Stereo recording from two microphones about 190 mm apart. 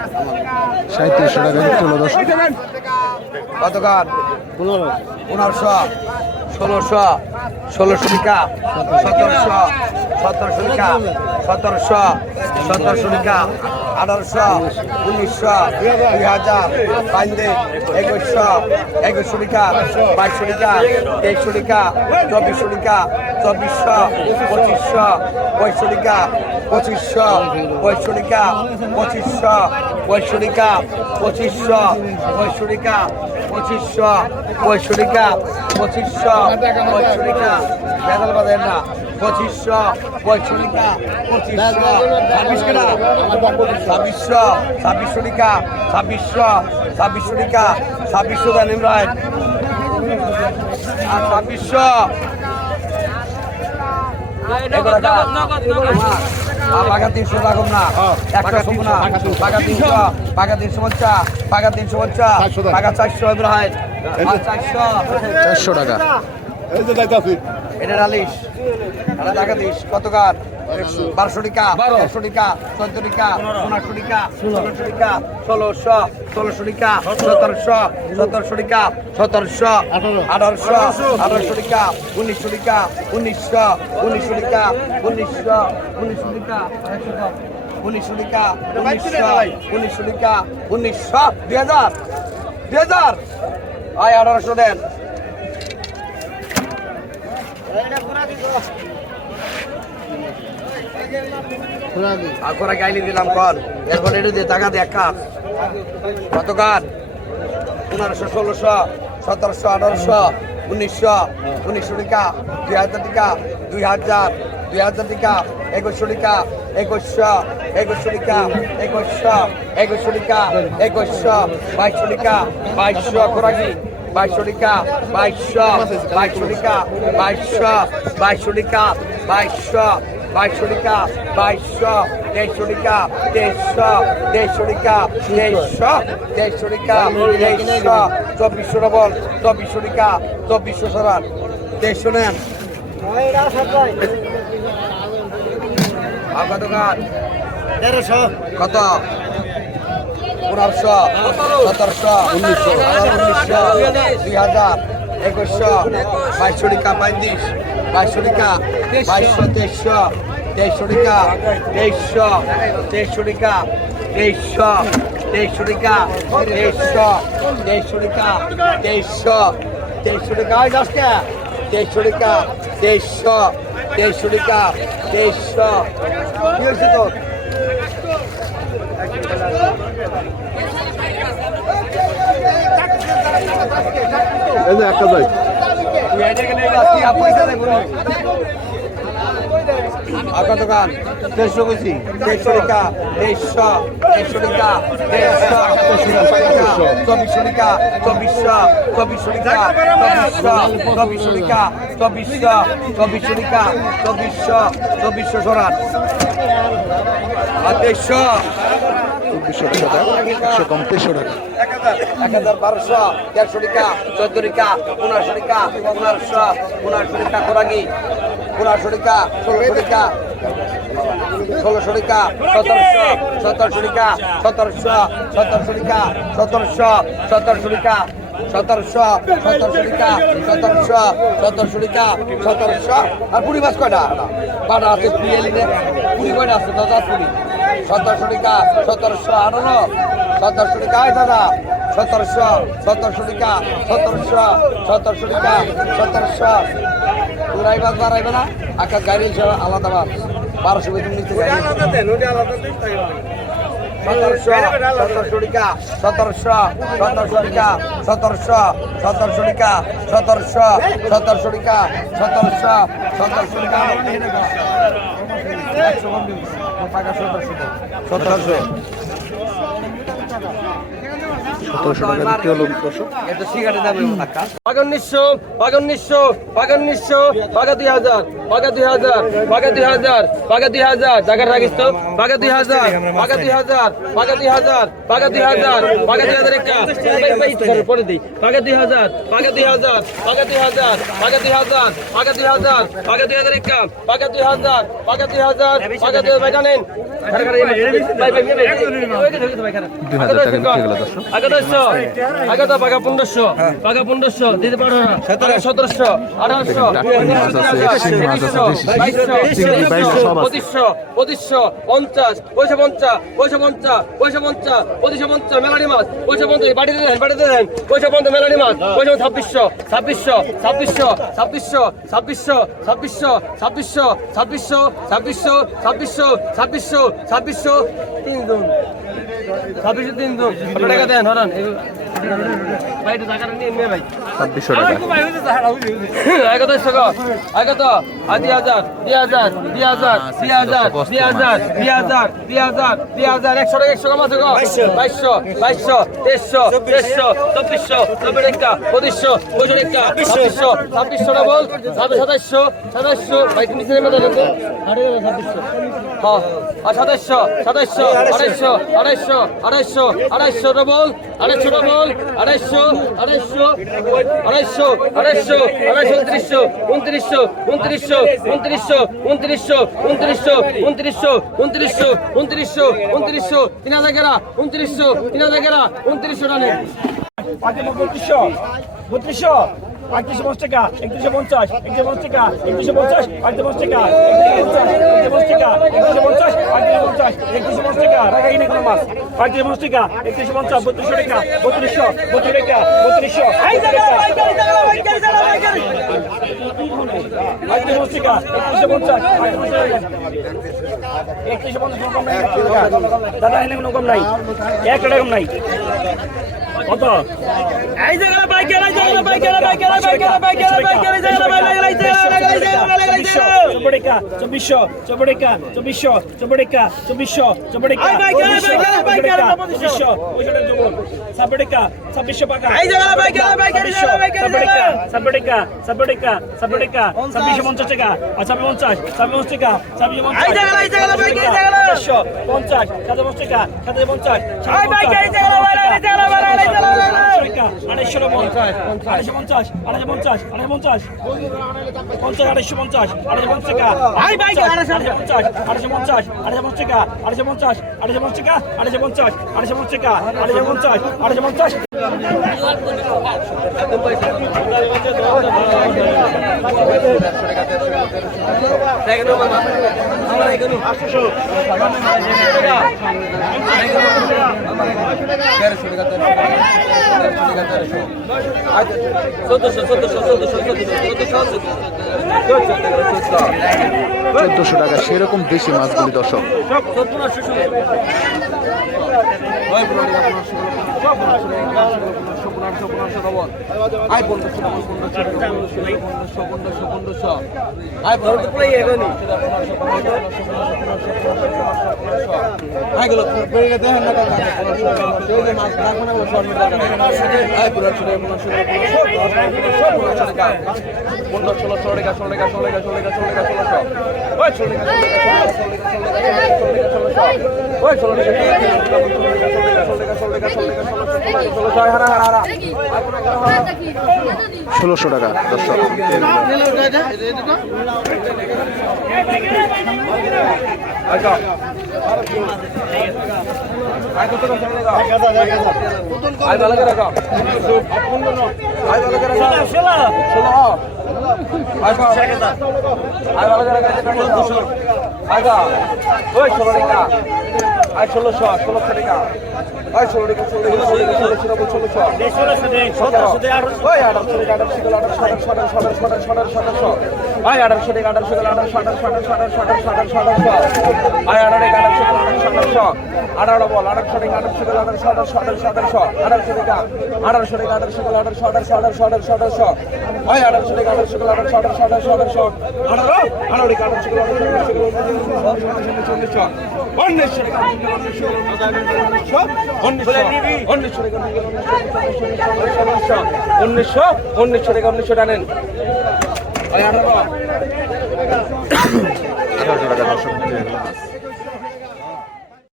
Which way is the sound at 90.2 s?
25° left (ahead or behind).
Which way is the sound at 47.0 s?
15° left (ahead or behind).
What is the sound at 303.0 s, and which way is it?
A man's voice, 30° left (ahead or behind).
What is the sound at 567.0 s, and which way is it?
Speech, 45° left (ahead or behind).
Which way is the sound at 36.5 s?
65° right (ahead or behind).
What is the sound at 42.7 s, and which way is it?
Speech, 45° left (ahead or behind).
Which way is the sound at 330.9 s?
20° left (ahead or behind).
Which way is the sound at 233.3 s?
25° left (ahead or behind).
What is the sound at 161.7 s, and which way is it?
Speech, centre (ahead or behind).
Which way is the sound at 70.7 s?
45° left (ahead or behind).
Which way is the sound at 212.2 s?
30° left (ahead or behind).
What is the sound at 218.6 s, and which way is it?
A man's voice, 20° left (ahead or behind).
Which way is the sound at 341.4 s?
5° right (ahead or behind).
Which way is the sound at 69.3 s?
15° left (ahead or behind).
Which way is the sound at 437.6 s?
35° left (ahead or behind).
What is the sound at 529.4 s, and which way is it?
A man's voice, 10° right (ahead or behind).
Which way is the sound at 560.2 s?
20° left (ahead or behind).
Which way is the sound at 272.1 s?
10° left (ahead or behind).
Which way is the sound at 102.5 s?
10° left (ahead or behind).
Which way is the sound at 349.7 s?
35° left (ahead or behind).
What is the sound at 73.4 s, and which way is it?
A man's voice, 5° left (ahead or behind).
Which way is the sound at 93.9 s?
5° left (ahead or behind).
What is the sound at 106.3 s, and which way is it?
A man's voice, centre (ahead or behind).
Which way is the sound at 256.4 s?
10° left (ahead or behind).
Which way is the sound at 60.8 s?
15° left (ahead or behind).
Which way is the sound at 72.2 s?
25° left (ahead or behind).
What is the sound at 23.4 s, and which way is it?
A man's voice, 15° left (ahead or behind).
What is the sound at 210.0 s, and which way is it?
Speech, 50° left (ahead or behind).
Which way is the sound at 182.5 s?
15° right (ahead or behind).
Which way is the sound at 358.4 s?
25° left (ahead or behind).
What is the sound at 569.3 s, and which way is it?
Speech, 35° left (ahead or behind).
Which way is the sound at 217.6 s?
Centre (ahead or behind).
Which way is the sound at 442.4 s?
35° left (ahead or behind).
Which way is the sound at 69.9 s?
20° left (ahead or behind).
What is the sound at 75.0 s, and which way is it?
Speech, 10° right (ahead or behind).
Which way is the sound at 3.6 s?
25° left (ahead or behind).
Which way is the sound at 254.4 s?
10° right (ahead or behind).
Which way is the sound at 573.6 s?
Centre (ahead or behind).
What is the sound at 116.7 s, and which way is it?
A man's voice, 20° left (ahead or behind).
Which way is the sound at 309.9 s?
10° left (ahead or behind).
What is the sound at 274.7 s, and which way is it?
A man's voice, 15° left (ahead or behind).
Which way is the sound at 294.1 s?
30° left (ahead or behind).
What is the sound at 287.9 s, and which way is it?
A man's voice, 40° left (ahead or behind).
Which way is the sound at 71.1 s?
15° left (ahead or behind).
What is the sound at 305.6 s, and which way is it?
A man's voice, 30° left (ahead or behind).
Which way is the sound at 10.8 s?
10° right (ahead or behind).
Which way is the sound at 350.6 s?
25° left (ahead or behind).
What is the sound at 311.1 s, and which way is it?
A man's voice, 20° left (ahead or behind).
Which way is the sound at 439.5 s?
35° left (ahead or behind).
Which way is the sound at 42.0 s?
25° left (ahead or behind).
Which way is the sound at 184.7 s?
25° left (ahead or behind).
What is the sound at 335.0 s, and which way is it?
Speech, 5° right (ahead or behind).